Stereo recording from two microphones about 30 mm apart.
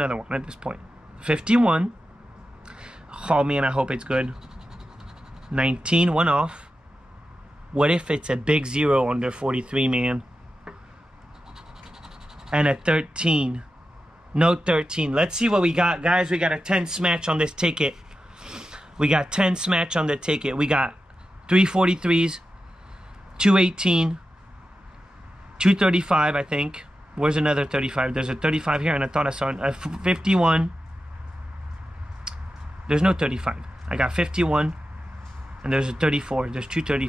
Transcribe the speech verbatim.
another one at this point. fifty-one. Oh man, I hope it's good. nineteen, one off. What if it's a big zero under forty-three, man? And a thirteen. No thirteen. Let's see what we got, guys. We got a ten smash on this ticket. We got ten smash on the ticket. We got three forty-threes, two eighteen, two thirty-five, I think. Where's another thirty-five? There's a thirty-five here, and I thought I saw a fifty-one. There's no thirty-five. I got fifty-one, and there's a thirty-four. There's two thirty-five.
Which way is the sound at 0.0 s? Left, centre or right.
Right.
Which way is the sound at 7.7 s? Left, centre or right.
Right.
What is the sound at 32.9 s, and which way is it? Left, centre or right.
Speech, right.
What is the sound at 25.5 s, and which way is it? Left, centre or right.
Speech, right.